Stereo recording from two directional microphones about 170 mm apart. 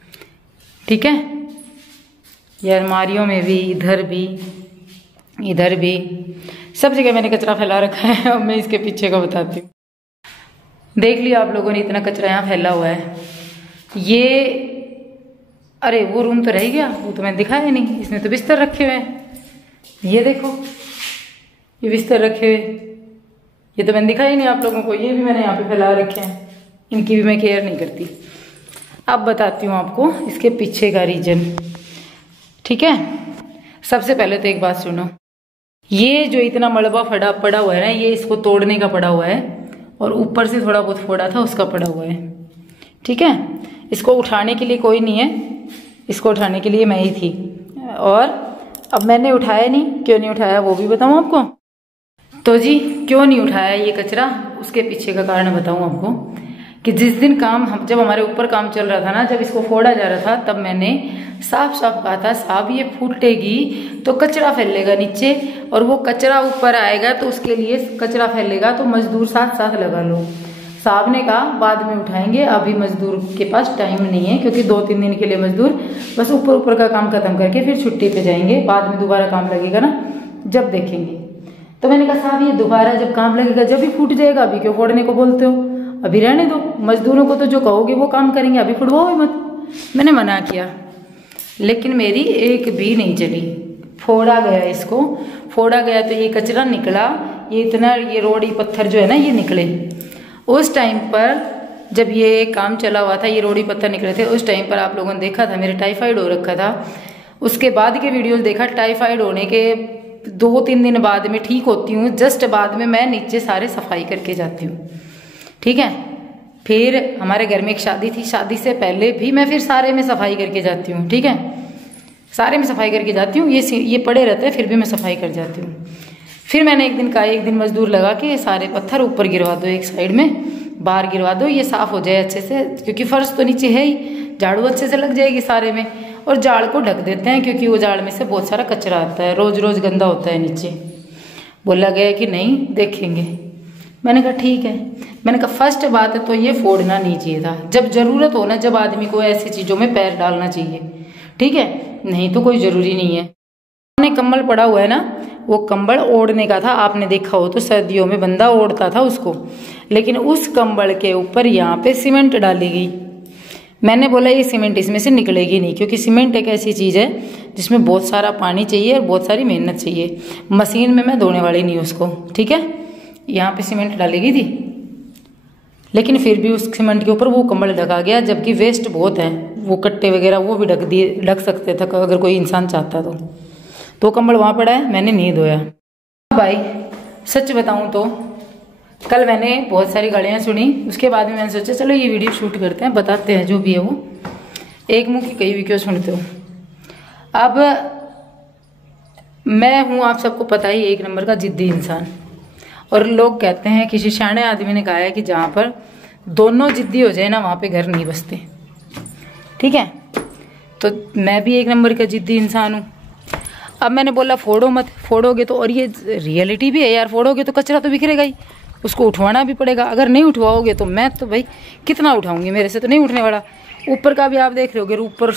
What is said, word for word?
ठीक है। ये अलमारियों में भी, इधर भी, इधर भी, सब जगह मैंने कचरा फैला रखा है। अब मैं इसके पीछे का बताती हूँ। देख लिया आप लोगों ने, इतना कचरा यहाँ फैला हुआ है। ये अरे वो रूम तो रह गया, वो तो मैंने दिखाया नहीं। इसमें तो बिस्तर रखे हुए हैं, ये देखो ये बिस्तर रखे हुए, ये तो मैंने दिखाया ही नहीं आप लोगों को। ये भी मैंने यहाँ पे फैला रखे हैं, इनकी भी मैं केयर नहीं करती। अब बताती हूँ आपको इसके पीछे का रीजन, ठीक है। सबसे पहले तो एक बात सुनो, ये जो इतना मलबा फड़ा पड़ा हुआ है ना, ये इसको तोड़ने का पड़ा हुआ है, और ऊपर से थोड़ा बहुत फोड़ा था उसका पड़ा हुआ है, ठीक है। इसको उठाने के लिए कोई नहीं है, इसको उठाने के लिए मैं ही थी, और अब मैंने उठाया नहीं। क्यों नहीं उठाया वो भी बताऊं आपको। तो जी क्यों नहीं उठाया ये कचरा, उसके पीछे का कारण बताऊं आपको। कि जिस दिन काम हम जब हमारे ऊपर काम चल रहा था ना, जब इसको फोड़ा जा रहा था, तब मैंने साफ साफ कहा था, साहब ये फूटेगी तो कचरा फैलेगा नीचे, और वो कचरा ऊपर आएगा तो उसके लिए कचरा फैलेगा, तो मजदूर साथ साथ लगा लो। साहब ने कहा बाद में उठाएंगे, अभी मजदूर के पास टाइम नहीं है, क्योंकि दो तीन दिन के लिए मजदूर बस ऊपर ऊपर का काम खत्म करके फिर छुट्टी पे जाएंगे, बाद में दोबारा काम लगेगा ना, जब देखेंगे। तो मैंने कहा साहब ये दोबारा जब काम लगेगा जब ही फूट जाएगा, अभी क्यों फोड़ने को बोलते हो, अभी रहने दो। मजदूरों को तो जो कहोगे वो काम करेंगे, अभी फुड़वाओ मत। मैंने मना किया, लेकिन मेरी एक भी नहीं चली। फोड़ा गया, इसको फोड़ा गया तो ये कचरा निकला, ये इतना ये रोड़ी पत्थर जो है ना ये निकले। उस टाइम पर जब ये काम चला हुआ था, ये रोड़ी पत्थर निकले थे, उस टाइम पर आप लोगों ने देखा था मेरे टाइफाइड हो रखा था। उसके बाद के वीडियोस देखा, टाइफाइड होने के दो तीन दिन बाद में ठीक होती हूँ, जस्ट बाद में मैं नीचे सारे सफाई करके जाती हूँ, ठीक है। फिर हमारे घर में एक शादी थी, शादी से पहले भी मैं फिर सारे में सफाई करके जाती हूँ, ठीक है। सारे में सफाई करके जाती हूँ, ये ये पड़े रहते हैं फिर भी मैं सफाई कर जाती हूँ। फिर मैंने एक दिन कहा, एक दिन मजदूर लगा के सारे पत्थर ऊपर गिरवा दो, एक साइड में बाहर गिरवा दो, ये साफ हो जाए अच्छे से, क्योंकि फर्श तो नीचे है ही, झाड़ू अच्छे से लग जाएगी सारे में। और जाड़ को ढक देते हैं, क्योंकि वो जाड़ में से बहुत सारा कचरा आता है, रोज रोज गंदा होता है नीचे। बोला गया कि नहीं देखेंगे। मैंने कहा ठीक है। मैंने कहा फर्स्ट बात है तो ये फोड़ना नहीं चाहिए था, जब जरूरत हो ना, जब आदमी को ऐसी चीजों में पैर डालना चाहिए, ठीक है, नहीं तो कोई जरूरी नहीं है। कम्बल पड़ा हुआ है ना, वो कंबल ओढ़ने का था, आपने देखा हो तो सर्दियों में बंदा ओढ़ता था उसको, लेकिन उस कंबल के ऊपर यहाँ पे सीमेंट डाली गई। मैंने बोला ये सीमेंट इसमें से निकलेगी नहीं, क्योंकि सीमेंट एक ऐसी चीज़ है जिसमें बहुत सारा पानी चाहिए और बहुत सारी मेहनत चाहिए, मशीन में मैं धोने वाली नहीं उसको, ठीक है। यहाँ पे सीमेंट डाली गई थी, लेकिन फिर भी उस सीमेंट के ऊपर वो कंबल ढका गया, जबकि वेस्ट बहुत है, वो कट्टे वगैरह वो भी ढक दिए, ढक सकते थे अगर कोई इंसान चाहता तो। तो कंबल वहाँ पड़ा है, मैंने नहीं धोया। भाई सच बताऊँ तो कल मैंने बहुत सारी गालियाँ सुनी, उसके बाद में मैंने सोचा चलो ये वीडियो शूट करते हैं, बताते हैं जो भी है वो। एक मुंह की कही भी क्यों सुनते हो। अब मैं हूँ, आप सबको पता ही, एक नंबर का जिद्दी इंसान, और लोग कहते हैं, किसी शाणे आदमी ने कहा है कि जहाँ पर दोनों जिद्दी हो जाए ना वहाँ पे घर नहीं बसते, ठीक है। तो मैं भी एक नंबर का जिद्दी इंसान हूँ। अब मैंने बोला फोड़ो मत, फोड़ोगे तो, और ये रियलिटी भी है यार, फोड़ोगे तो कचरा तो बिखरेगा ही, उसको उठवाना भी पड़ेगा। अगर नहीं उठवाओगे तो मैं तो भाई कितना उठाऊंगी, मेरे से तो नहीं उठने वाला। ऊपर का भी आप देख रहे होगे, ऊपर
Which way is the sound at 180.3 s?
5° left (ahead or behind).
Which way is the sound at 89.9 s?
Centre (ahead or behind).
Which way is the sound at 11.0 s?
Centre (ahead or behind).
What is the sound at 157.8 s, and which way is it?
A woman's voice, 5° left (ahead or behind).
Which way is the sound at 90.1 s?
Centre (ahead or behind).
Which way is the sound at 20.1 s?
20° right (ahead or behind).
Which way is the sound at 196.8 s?
Centre (ahead or behind).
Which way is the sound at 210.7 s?
5° right (ahead or behind).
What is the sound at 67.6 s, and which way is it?
A woman's voice, 5° left (ahead or behind).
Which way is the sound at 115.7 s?
Centre (ahead or behind).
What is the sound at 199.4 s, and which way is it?
A woman's voice, 5° right (ahead or behind).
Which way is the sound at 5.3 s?
Centre (ahead or behind).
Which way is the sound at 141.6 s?
5° right (ahead or behind).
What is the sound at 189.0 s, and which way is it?
A woman's voice, centre (ahead or behind).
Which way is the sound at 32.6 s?
Centre (ahead or behind).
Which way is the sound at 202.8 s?
5° right (ahead or behind).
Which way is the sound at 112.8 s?
Centre (ahead or behind).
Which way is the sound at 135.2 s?
5° right (ahead or behind).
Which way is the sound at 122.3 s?
5° right (ahead or behind).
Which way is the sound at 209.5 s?
10° left (ahead or behind).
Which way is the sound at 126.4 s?
Centre (ahead or behind).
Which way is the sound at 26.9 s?
Centre (ahead or behind).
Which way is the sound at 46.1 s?
Centre (ahead or behind).